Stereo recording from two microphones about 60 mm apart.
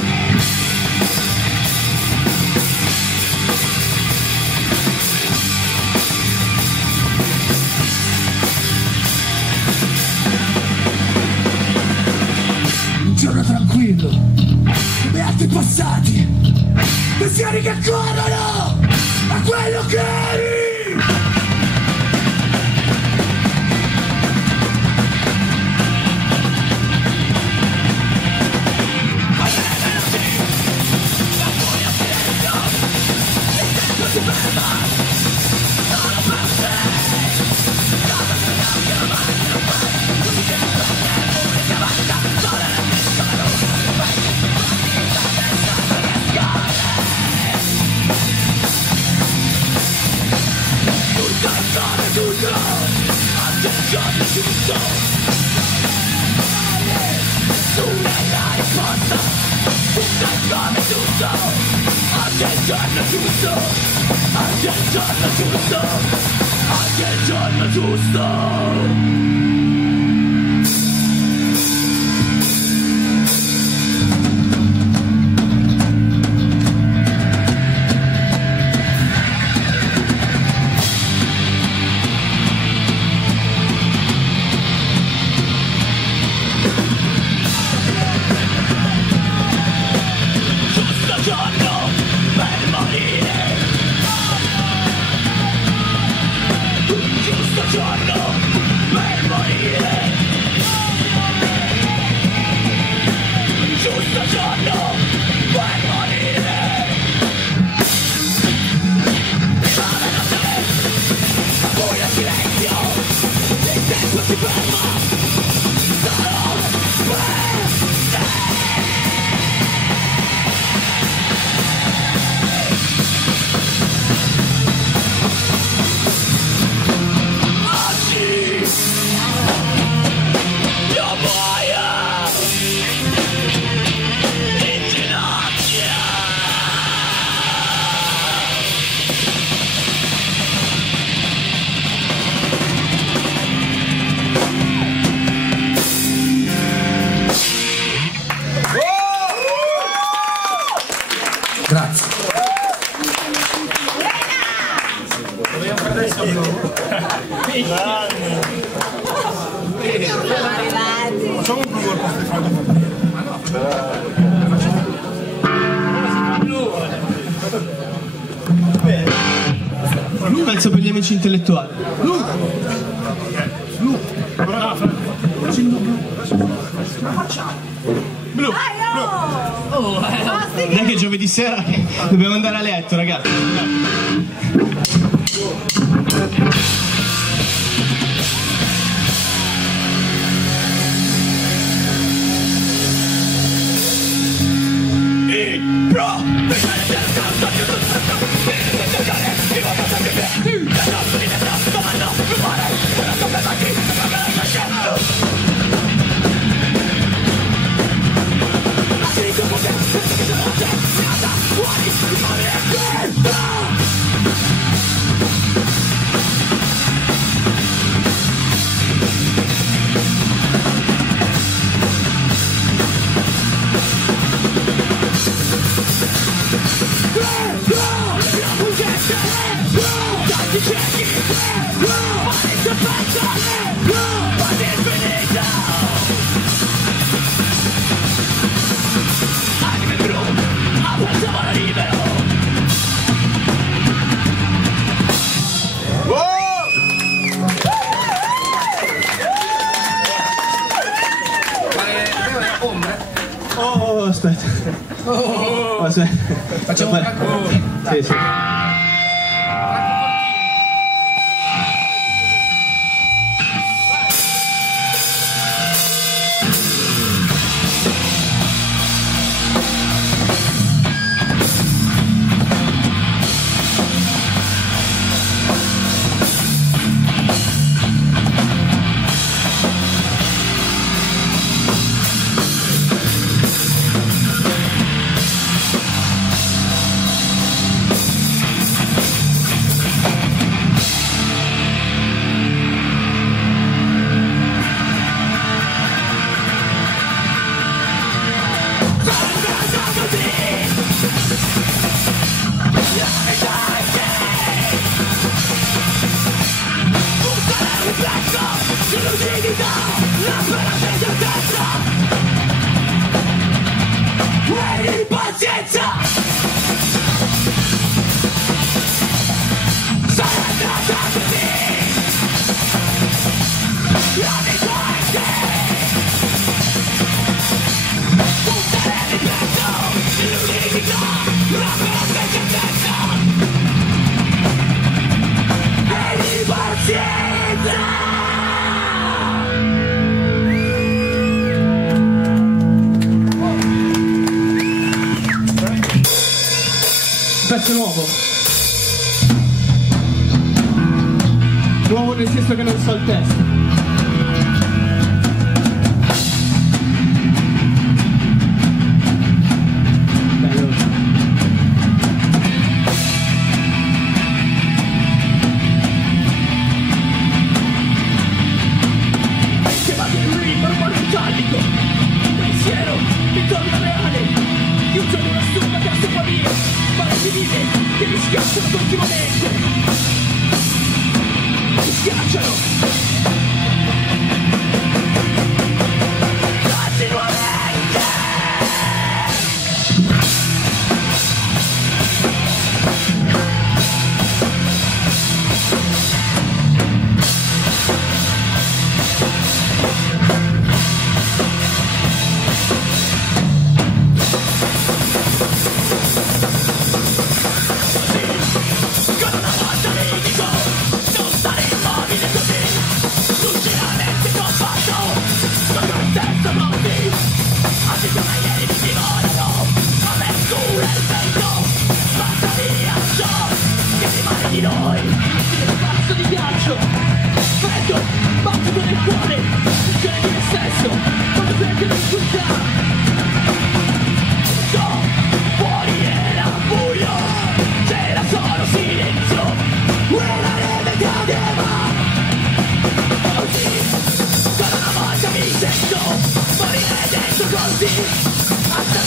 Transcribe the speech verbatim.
Un giorno tranquillo, come altri passati, pensieri che corrono a quello che eri. Facciamo un primo con Stefano. Ma no, Lu penso per gli amici intellettuali. Lu! Lu! Facendo blu. Ma facciamo! Blu! Oh, eh, non è che giovedì sera dobbiamo andare a letto, ragazzi. Oh, aspetta. Oh. Aspetta. Facciamo un po'. Sì, sì. Pezzo nuovo. Nuovo nel senso che non so il testo. Pensiero, vittoria reale. Io sono una stupida terza famiglia, pareti vive che mi schiacciano continuamente. Mi schiacciano. Continuamente. Di noi, il pazzo di ghiaccio, freddo, battito nel cuore, funzione di me stesso, come prende l'impunità. So, fuori era buio, c'era solo silenzio, una neve cadeva. Così, ancora una volta mi sento morire dentro così, hasta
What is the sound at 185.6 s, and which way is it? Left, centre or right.
Music, left.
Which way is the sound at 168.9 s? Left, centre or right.
Left.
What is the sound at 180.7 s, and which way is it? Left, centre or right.
A man's voice, left.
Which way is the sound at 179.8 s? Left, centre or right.
Left.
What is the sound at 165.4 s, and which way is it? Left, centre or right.
Music, left.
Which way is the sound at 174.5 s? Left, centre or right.
Centre.